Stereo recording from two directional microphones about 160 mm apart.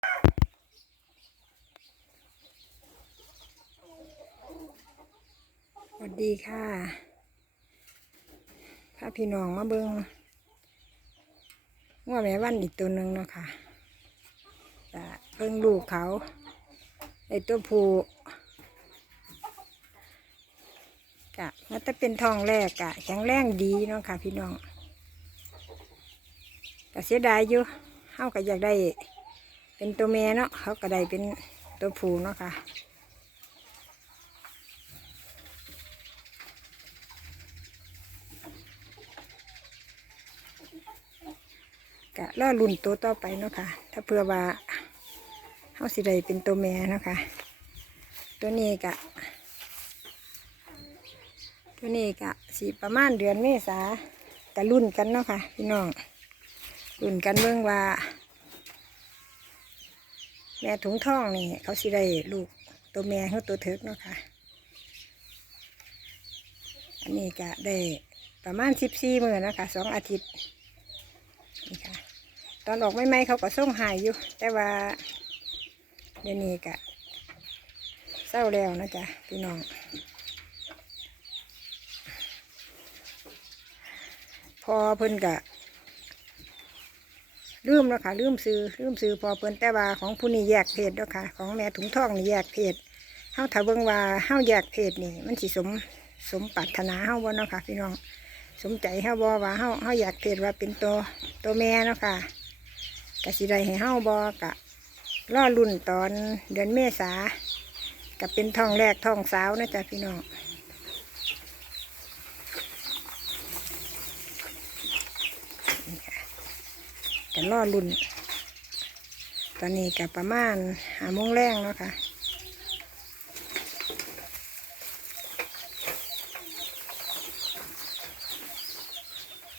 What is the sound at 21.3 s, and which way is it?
Speech, centre (ahead or behind).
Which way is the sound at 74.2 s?
10° left (ahead or behind).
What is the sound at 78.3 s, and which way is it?
Speech, 5° right (ahead or behind).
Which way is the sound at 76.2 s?
5° right (ahead or behind).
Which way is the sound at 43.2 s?
15° right (ahead or behind).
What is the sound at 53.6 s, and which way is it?
Speech, 25° right (ahead or behind).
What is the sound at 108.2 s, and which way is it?
Speech, 5° left (ahead or behind).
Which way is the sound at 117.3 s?
5° right (ahead or behind).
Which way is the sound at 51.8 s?
Centre (ahead or behind).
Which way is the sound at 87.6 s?
Centre (ahead or behind).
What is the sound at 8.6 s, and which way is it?
Speech, centre (ahead or behind).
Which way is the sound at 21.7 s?
Centre (ahead or behind).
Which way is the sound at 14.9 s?
Centre (ahead or behind).